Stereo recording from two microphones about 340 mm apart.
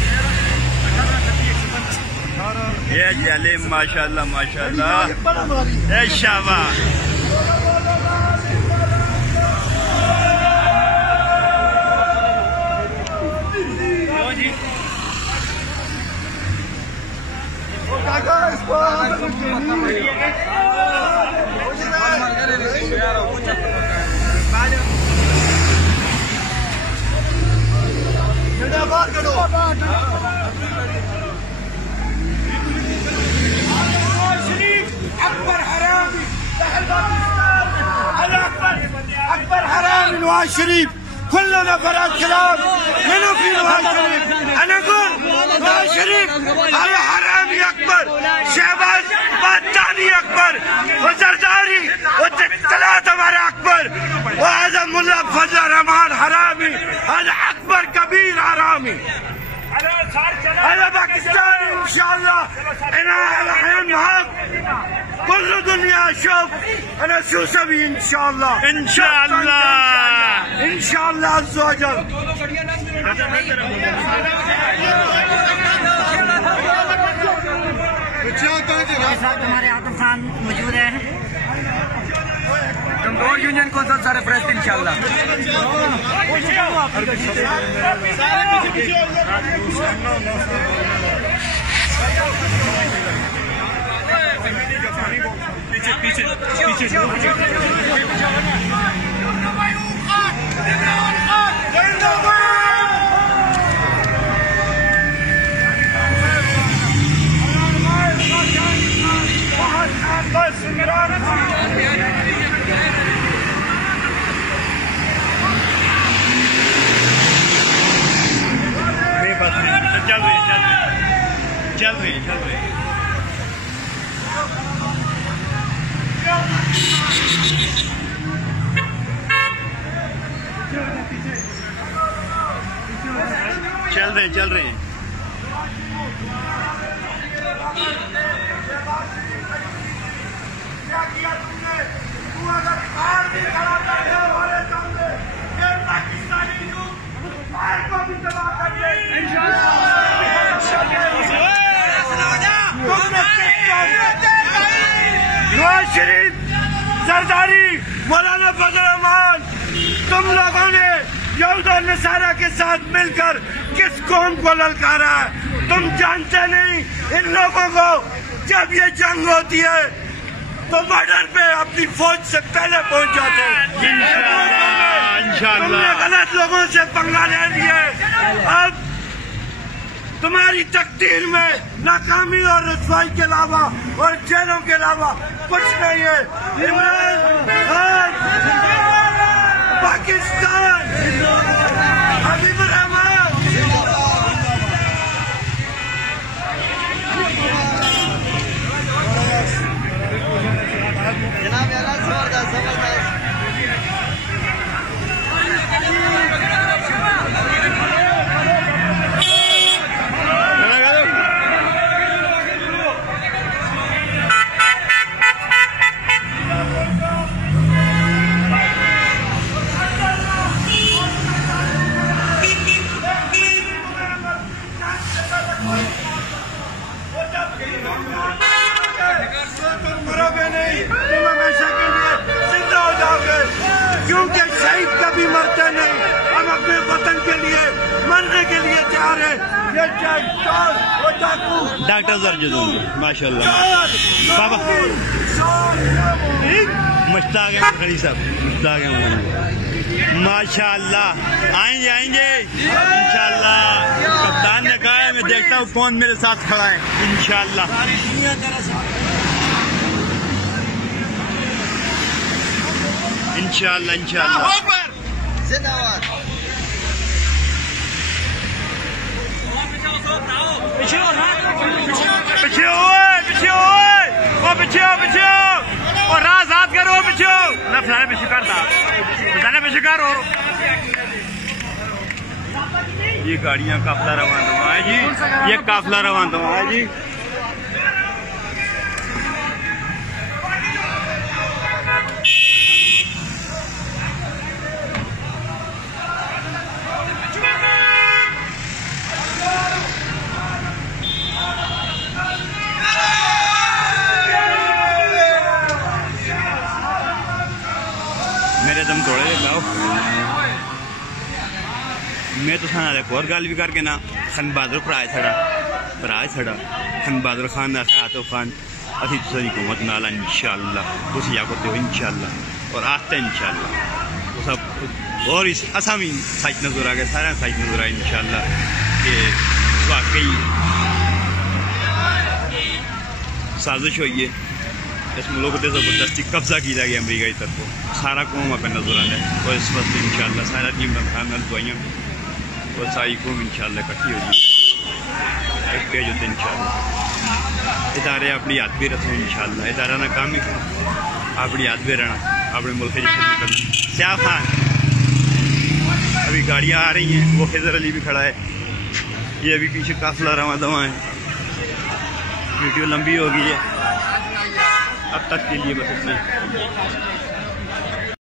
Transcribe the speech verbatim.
ये चले माशाल्लाह माशाल्लाह, ए शाबाश। अकबर हरामी अकबर हरामी नवाज शरीफ كل نفرات كلام منو في نواز شريف. انا اقول نواز شريف هذا حرامي اكبر، شعبان باتاني اكبر، وزرداري وثلاثه مره اكبر، وهذا ملا فضل الرحمن حرامي، هذا اكبر كبير حرامي. هذا باكستاني ان شاء الله. انا الحين معك كل الدنيا اشوف انا شو اسوي ان شاء الله. ان شاء الله ان شاء الله عز وجل. हमारे आतम खान मौजूद है, कमजोर यूनियन को तो सरपरस्त इंशाल्लाह। पीछे पीछे पीछे चल रही चल रही चल रही चल रही चल रहे चल रहे क्या किया तुमने? तू अगर बाहर भी खड़ा कर दे हमारे सामने, ये पाकिस्तानी लोग बाहर को भी तबाह कर दे इंशाल्लाह। नवाज शरीफ, जरदारी, मौलाना फजल रहमान, तुम लोगों ने यहूद और नसारा के साथ मिलकर किस कौम को ललकारा है तुम जानते नहीं। इन लोगों को जब ये जंग होती है तो बॉर्डर पे अपनी फौज से पहले पहुंच जाते हैं। तुमने गलत लोगों से पंगा ले लिया, अब तुम्हारी तकदीर में नाकामी और रसवाई के अलावा और जेलों के अलावा कुछ नहीं है। इमरान खान, पाकिस्तान, हबीब रहमान जनाब यार जबरदस्त जबरदस्त मरोगे नहीं, तुम हमेशा के लिए जिंदा हो जाओगे, क्योंकि शहीद कभी मरते नहीं। हम अपने वतन के लिए मरने के लिए तैयार हैं। ये डॉक्टर जरजुद्दीन माशाल्लाह बाबा मुश्ताक है खड़ी साहब मुश्ताक है माशाल्लाह। आएंगे आएंगे इंशाल्लाह। कप्तान ने कहा है, मैं देखता हूँ कौन मेरे साथ खड़ा है इंशाल्लाह। इंशाल्लाह इंशाल्लाह जिंदाबाद। पीछे हो पीछे हो पीछे हो वो पीछे हो पीछे हो और राज हाथ करो पीछे हो ना फलाने पे शिकार था फलाने पे शिकार हो। ये गाड़ियां काफिला रवाना हुआ है जी, ये काफिला रवाना हुआ है जी। मेरे दम तोड़े लगाओ, मैं तो थाना एक और गल भी करके ना खान बहादुर भरा साड़ा भरा साड़ा खान बहादुर खान आतो खान असी तुसारी हुकूमत नाल इंशाअल्लाह तुम याद हो इंशाअल्लाह और आस्ते इंशाअल्लाह सब और इस असामी सच नजर आ गए सारा सच नजर आए इंशाअल्लाह कि वाकई साजिश हुई है। इस मुल्क पर जबरदस्ती कब्जा किया गया अमरीका की तरफ सारा कौम अपने नजर आना है और इस वक्त इंशाअल्लाह सारा टीम खान दुआइयाँ और सारी कौम इंशाअल्लाह इकट्ठी होगी एक पेज होते इंशाअल्लाह। इदारे अपनी याद भी रखो इंशाअल्लाह। इदारा ना काम ही अपनी याद भी रहना अपने मुल्क की खिदमत करना। स्याह खान अभी गाड़ियाँ आ रही हैं, वो खिजर अली भी खड़ा है, ये अभी पीछे काफिला रवा दवा है। वीडियो लंबी हो गई है अब तक के लिए बस इतना।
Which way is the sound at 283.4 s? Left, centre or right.
Centre.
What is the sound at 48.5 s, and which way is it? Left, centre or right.
A man's voice, centre.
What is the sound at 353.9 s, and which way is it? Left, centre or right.
Speech, centre.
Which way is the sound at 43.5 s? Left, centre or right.
Centre.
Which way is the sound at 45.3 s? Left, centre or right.
Left.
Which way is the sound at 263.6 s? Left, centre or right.
Centre.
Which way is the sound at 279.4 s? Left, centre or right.
Centre.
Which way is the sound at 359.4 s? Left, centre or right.
Centre.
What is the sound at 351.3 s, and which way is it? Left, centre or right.
Speech, centre.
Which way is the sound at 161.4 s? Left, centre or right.
Centre.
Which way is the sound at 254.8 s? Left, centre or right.
Centre.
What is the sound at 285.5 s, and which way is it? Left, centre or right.
A man's voice, centre.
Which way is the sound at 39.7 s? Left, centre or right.
Centre.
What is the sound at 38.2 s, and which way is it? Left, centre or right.
Vehicle, centre.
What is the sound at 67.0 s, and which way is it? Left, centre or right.
A man's voice, centre.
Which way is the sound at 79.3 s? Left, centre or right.
Centre.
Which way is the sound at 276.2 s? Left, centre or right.
Centre.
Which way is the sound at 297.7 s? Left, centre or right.
Centre.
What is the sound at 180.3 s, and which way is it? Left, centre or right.
A man's voice, centre.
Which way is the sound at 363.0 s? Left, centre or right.
Centre.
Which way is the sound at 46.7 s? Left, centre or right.
Centre.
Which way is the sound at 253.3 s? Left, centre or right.
Centre.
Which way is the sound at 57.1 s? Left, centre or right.
Centre.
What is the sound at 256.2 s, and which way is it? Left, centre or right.
Speech, centre.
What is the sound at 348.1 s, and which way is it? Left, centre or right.
Speech, centre.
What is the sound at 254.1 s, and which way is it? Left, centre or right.
Music, centre.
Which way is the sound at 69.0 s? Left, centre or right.
Centre.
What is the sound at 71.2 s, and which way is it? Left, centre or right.
Speech, centre.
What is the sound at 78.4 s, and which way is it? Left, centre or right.
A man's voice, left.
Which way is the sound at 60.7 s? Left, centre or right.
Centre.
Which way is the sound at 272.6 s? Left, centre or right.
Centre.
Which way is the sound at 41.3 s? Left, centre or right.
Centre.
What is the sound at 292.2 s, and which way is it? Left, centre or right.
Fire alarm, centre.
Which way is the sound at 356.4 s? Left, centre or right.
Centre.